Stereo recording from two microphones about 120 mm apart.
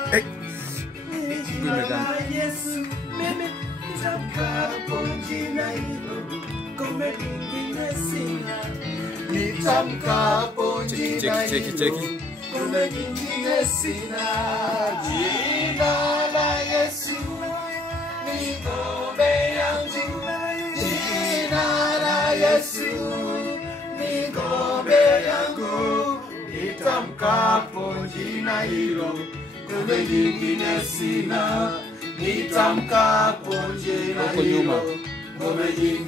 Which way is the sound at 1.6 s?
25° right (ahead or behind).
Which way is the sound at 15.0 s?
40° left (ahead or behind).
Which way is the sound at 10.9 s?
15° right (ahead or behind).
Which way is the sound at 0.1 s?
15° right (ahead or behind).